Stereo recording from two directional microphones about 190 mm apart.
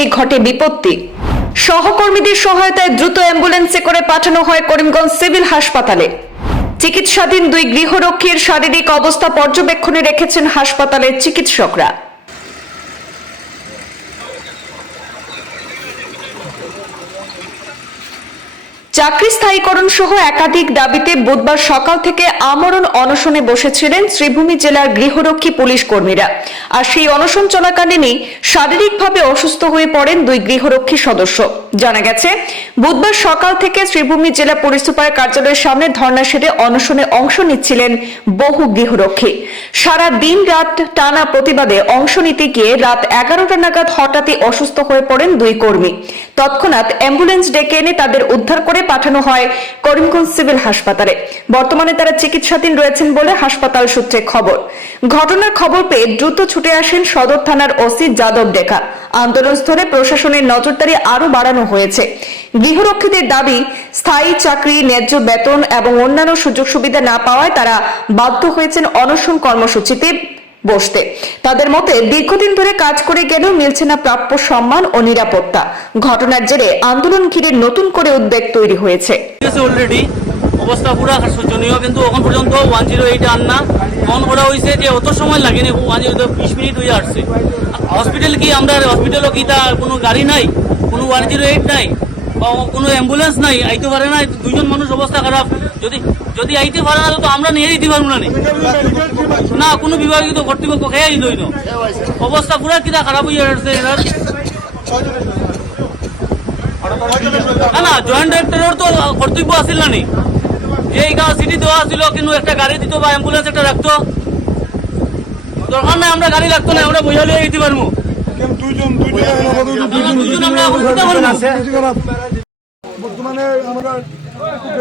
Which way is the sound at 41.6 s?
10° left (ahead or behind).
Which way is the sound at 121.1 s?
Centre (ahead or behind).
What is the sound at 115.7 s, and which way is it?
A man's voice, centre (ahead or behind).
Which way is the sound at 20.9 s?
Centre (ahead or behind).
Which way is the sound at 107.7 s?
Centre (ahead or behind).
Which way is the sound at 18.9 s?
Centre (ahead or behind).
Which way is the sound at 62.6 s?
20° left (ahead or behind).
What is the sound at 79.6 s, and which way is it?
Speech, 5° right (ahead or behind).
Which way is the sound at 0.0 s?
Centre (ahead or behind).